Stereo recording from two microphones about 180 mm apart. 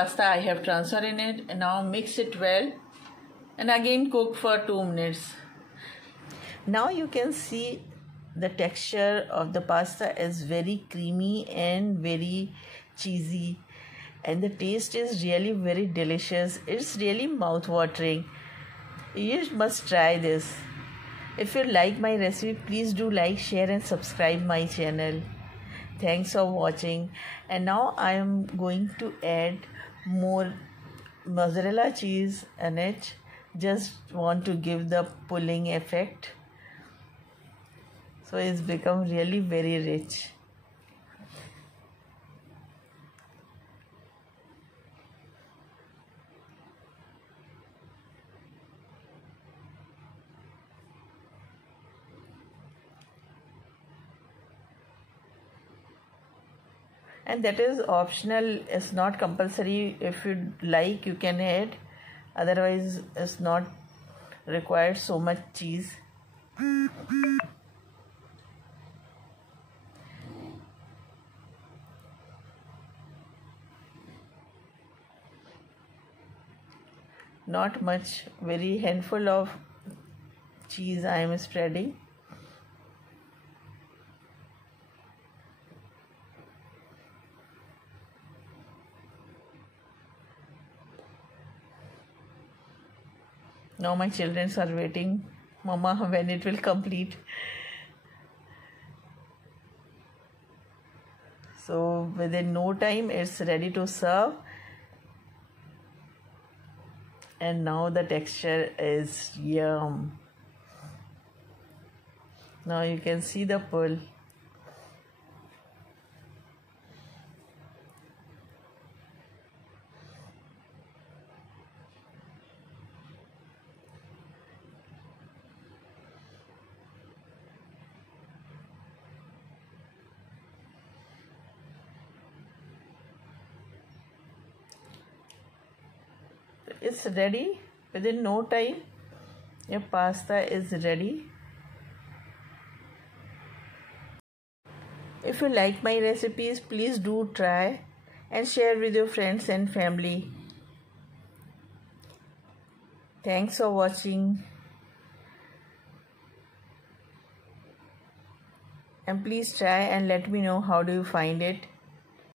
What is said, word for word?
Pasta I have transferred in it, and now mix it well and again cook for two minutes. Now you can see the texture of the pasta is very creamy and very cheesy, and the taste is really very delicious. It's really mouth-watering. You must try this. If you like my recipe, please do like, share and subscribe my channel. Thanks for watching. And now I am going to add more mozzarella cheese in it. Just want to give the pulling effect. So it's become really very rich. And that is optional, it's not compulsory. If you like, you can add, otherwise it's not required so much cheese. Not much, very handful of cheese I am spreading. Now my children are waiting, Mama, when it will complete. So within no time it's ready to serve. And now the texture is yum. Now you can see the pull. It's ready within no time. Your pasta is ready. If you like my recipes, please do try and share with your friends and family. Thanks for watching. And please try and let me know how do you find it.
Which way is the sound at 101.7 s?
5° left (ahead or behind).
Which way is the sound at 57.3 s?
10° left (ahead or behind).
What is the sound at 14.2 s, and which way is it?
Speech, 5° left (ahead or behind).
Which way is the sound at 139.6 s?
10° left (ahead or behind).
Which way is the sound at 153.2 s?
15° left (ahead or behind).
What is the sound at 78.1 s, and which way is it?
Speech, 10° left (ahead or behind).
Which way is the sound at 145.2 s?
15° left (ahead or behind).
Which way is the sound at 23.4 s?
5° left (ahead or behind).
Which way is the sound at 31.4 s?
5° left (ahead or behind).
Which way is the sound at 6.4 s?
Centre (ahead or behind).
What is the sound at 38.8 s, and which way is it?
Speech, 10° left (ahead or behind).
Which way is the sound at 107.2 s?
10° left (ahead or behind).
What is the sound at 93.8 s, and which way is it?
Speech, 5° left (ahead or behind).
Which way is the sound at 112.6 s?
10° left (ahead or behind).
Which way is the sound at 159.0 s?
10° left (ahead or behind).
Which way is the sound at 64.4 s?
10° left (ahead or behind).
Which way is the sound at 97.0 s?
55° left (ahead or behind).